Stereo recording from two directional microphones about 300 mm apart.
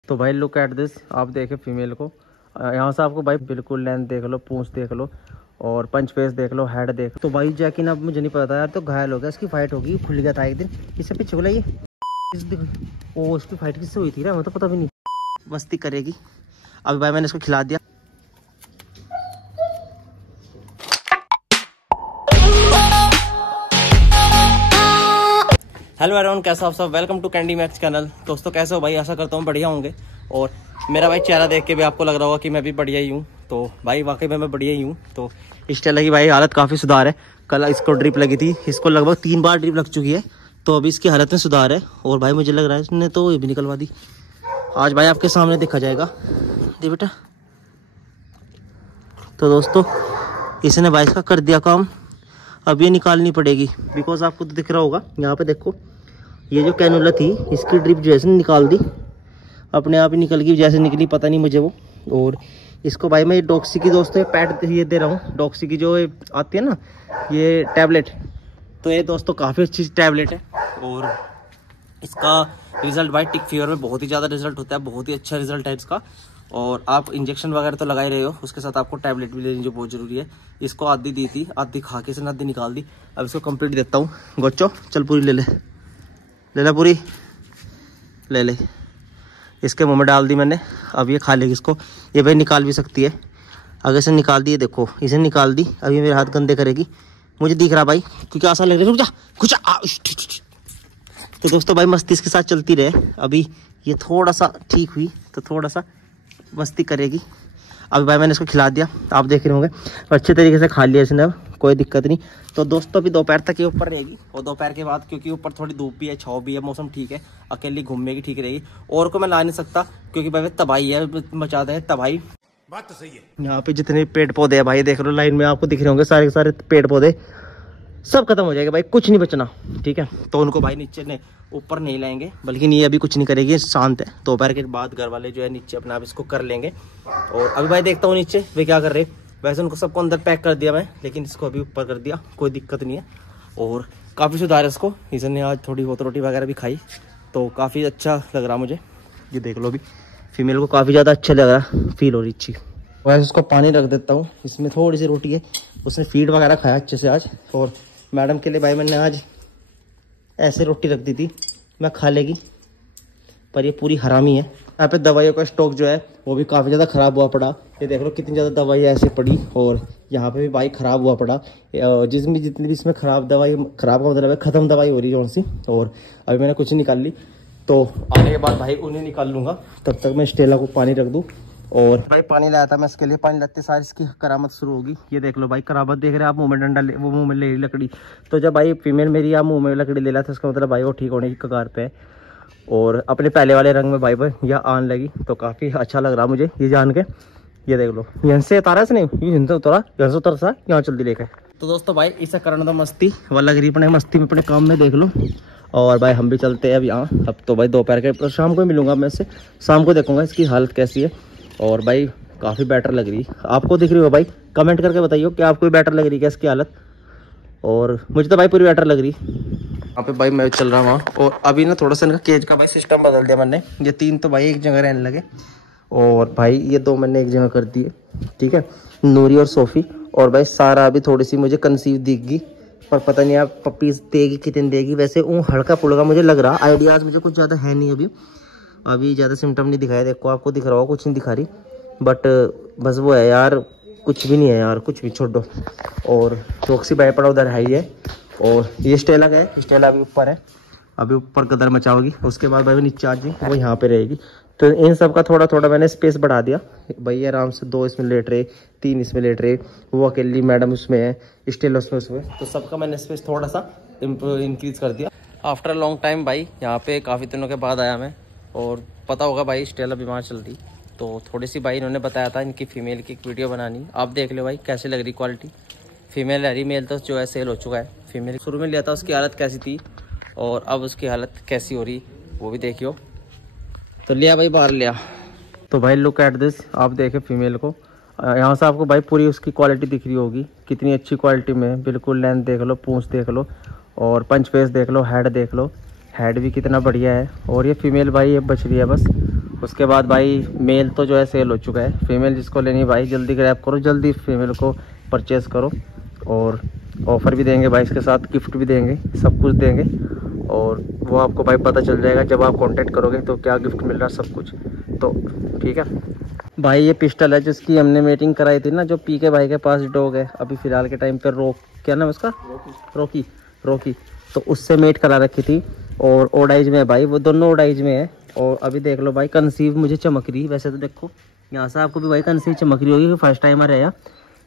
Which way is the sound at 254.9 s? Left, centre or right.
Centre.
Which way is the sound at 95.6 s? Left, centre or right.
Centre.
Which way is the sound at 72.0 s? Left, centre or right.
Centre.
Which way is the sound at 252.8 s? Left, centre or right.
Centre.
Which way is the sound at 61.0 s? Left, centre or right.
Right.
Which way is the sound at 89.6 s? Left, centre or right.
Centre.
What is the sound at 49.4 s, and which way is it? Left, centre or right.
Speech, centre.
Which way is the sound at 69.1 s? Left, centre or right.
Centre.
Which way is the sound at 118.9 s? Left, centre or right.
Centre.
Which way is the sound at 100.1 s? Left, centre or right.
Centre.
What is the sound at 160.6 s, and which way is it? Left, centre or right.
Speech, left.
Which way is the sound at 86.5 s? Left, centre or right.
Centre.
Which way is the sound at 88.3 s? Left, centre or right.
Centre.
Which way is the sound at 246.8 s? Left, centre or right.
Centre.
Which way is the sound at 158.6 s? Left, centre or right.
Left.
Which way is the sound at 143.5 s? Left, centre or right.
Centre.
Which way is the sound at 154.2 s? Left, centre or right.
Centre.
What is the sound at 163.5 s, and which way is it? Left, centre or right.
Speech, left.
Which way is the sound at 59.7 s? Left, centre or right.
Centre.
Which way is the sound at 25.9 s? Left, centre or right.
Centre.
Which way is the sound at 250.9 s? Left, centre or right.
Left.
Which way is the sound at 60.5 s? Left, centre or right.
Centre.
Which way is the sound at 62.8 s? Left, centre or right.
Centre.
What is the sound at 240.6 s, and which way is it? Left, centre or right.
Speech, centre.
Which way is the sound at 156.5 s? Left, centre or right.
Centre.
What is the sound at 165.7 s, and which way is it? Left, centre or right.
Speech, centre.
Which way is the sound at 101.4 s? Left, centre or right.
Right.